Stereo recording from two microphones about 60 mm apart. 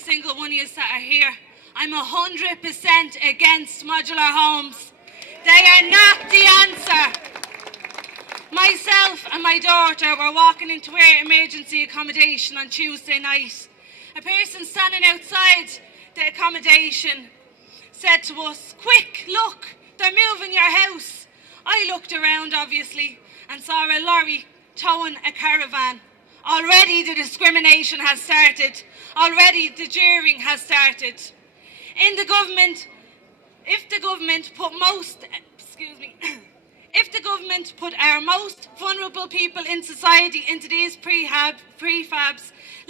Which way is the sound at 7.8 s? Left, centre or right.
Right.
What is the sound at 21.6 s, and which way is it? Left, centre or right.
A woman's voice, right.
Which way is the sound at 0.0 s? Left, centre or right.
Right.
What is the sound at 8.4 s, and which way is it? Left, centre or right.
Speech, right.